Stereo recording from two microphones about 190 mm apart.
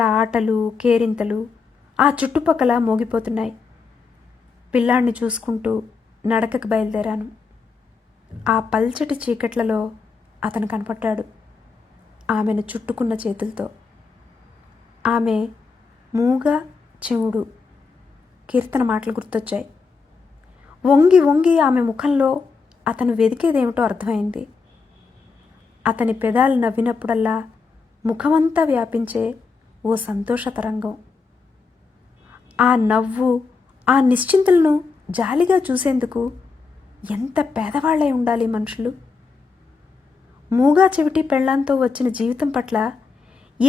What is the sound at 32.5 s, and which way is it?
A woman's voice, 5° right (ahead or behind).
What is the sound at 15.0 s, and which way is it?
A woman's voice, 5° right (ahead or behind).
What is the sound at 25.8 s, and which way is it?
A woman's voice, 10° right (ahead or behind).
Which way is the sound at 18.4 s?
10° right (ahead or behind).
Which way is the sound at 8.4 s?
5° right (ahead or behind).